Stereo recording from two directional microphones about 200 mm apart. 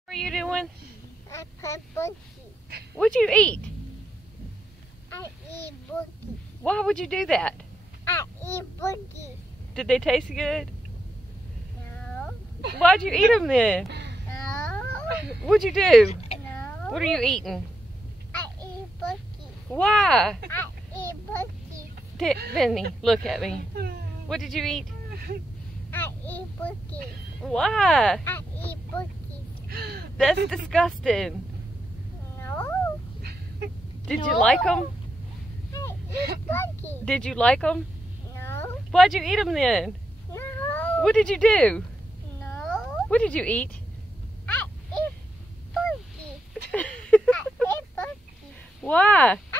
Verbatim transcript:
What are you doing? I put bookie. What'd you eat? I eat bookie. Why would you do that? I eat bookie. Did they taste good? No. Why'd you eat them then? No. What'd you do? No. What are you eating? I eat bookie. Why? I eat bookie. Did, Vinny, look at me. What did you eat? I eat bookie. Why? I eat bookie. That's disgusting. No. Did no. you like them? I eat bookie. Did you like them? No. Why'd you eat them then? No. What did you do? No. What did you eat? I eat bookie. I eat bookie. Why?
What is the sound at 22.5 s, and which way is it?
Speech, centre (ahead or behind).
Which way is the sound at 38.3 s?
10° left (ahead or behind).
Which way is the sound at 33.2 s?
55° right (ahead or behind).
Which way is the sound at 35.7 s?
15° left (ahead or behind).